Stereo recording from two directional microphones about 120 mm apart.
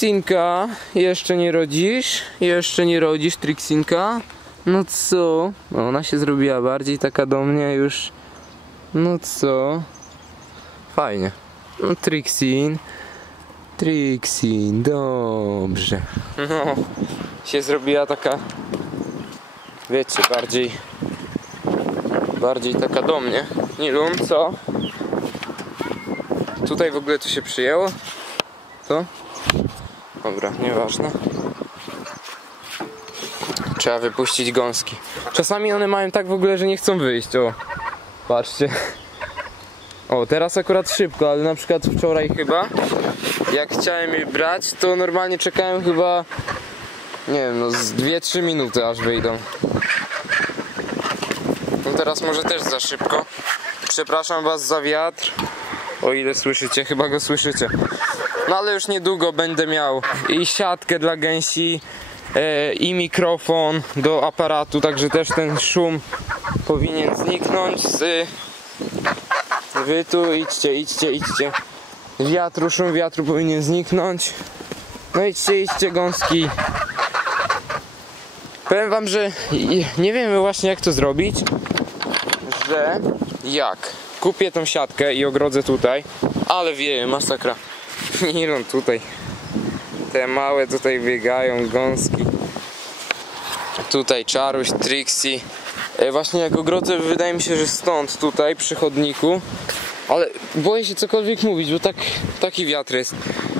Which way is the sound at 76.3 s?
10° right (ahead or behind).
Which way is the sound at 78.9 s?
Centre (ahead or behind).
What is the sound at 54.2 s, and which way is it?
Speech, 10° left (ahead or behind).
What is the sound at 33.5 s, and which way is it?
Speech, 5° right (ahead or behind).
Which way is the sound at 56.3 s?
20° left (ahead or behind).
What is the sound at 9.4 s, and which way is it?
Speech, 40° right (ahead or behind).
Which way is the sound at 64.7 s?
5° right (ahead or behind).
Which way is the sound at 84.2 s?
10° left (ahead or behind).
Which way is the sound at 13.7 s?
35° right (ahead or behind).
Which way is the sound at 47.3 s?
35° left (ahead or behind).